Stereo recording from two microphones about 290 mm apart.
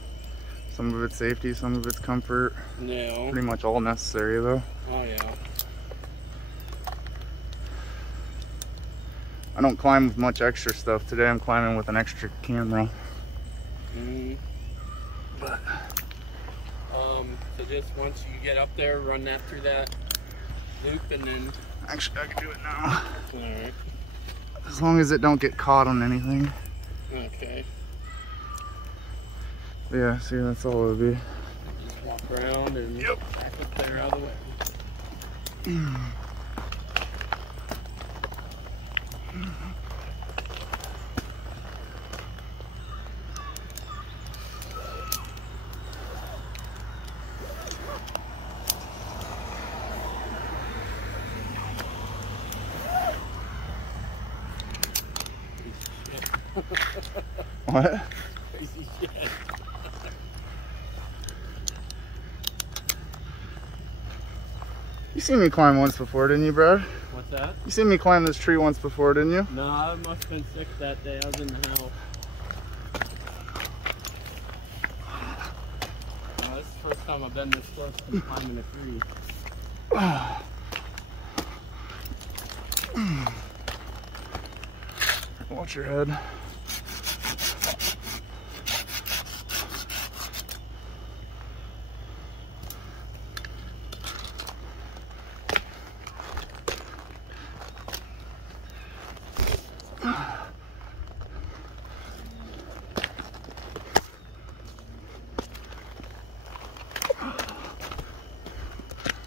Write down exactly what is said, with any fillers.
Some of it's safety, some of it's comfort. Yeah. Pretty much all necessary though. Oh yeah. I don't climb with much extra stuff. Today I'm climbing with an extra camera. Mm-hmm. But um, so just once you get up there, run that through that loop and then... Actually, I can do it now. Alright. As long as it don't get caught on anything. Okay. Yeah, see, that's all it would be. Just walk around and yep. Back up there out of the way. What? Crazy shit. You seen me climb once before, didn't you, Brad? What's that? You seen me climb this tree once before, didn't you? No, I must have been sick that day. I was in the house. No, this is the first time I've been this close to climbing a tree. Watch your head.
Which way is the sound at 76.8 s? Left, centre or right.
Left.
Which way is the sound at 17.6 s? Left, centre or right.
Left.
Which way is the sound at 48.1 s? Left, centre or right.
Right.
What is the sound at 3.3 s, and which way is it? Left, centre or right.
Speech, centre.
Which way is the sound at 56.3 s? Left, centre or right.
Right.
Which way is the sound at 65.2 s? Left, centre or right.
Centre.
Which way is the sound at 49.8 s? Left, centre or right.
Left.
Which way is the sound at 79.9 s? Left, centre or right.
Centre.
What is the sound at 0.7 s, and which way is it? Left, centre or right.
Speech, centre.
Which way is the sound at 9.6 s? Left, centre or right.
Centre.